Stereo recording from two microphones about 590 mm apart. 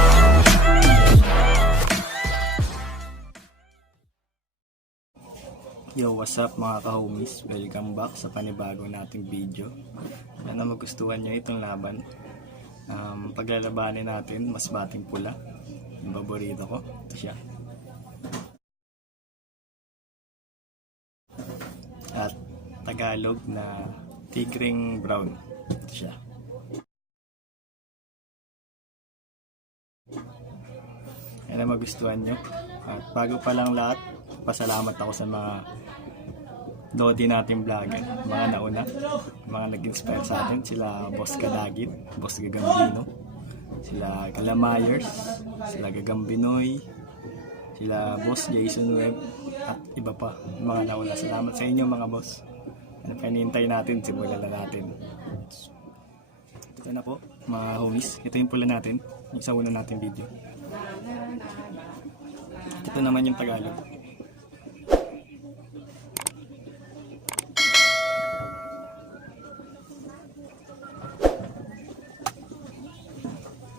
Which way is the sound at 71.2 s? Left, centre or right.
Centre.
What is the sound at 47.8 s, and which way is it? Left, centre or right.
A man's voice, left.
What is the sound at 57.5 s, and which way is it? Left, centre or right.
Speech, left.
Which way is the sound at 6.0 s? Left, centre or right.
Left.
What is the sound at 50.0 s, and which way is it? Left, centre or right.
A man's voice, left.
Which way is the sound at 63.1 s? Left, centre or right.
Left.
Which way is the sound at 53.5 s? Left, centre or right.
Left.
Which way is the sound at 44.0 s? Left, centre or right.
Left.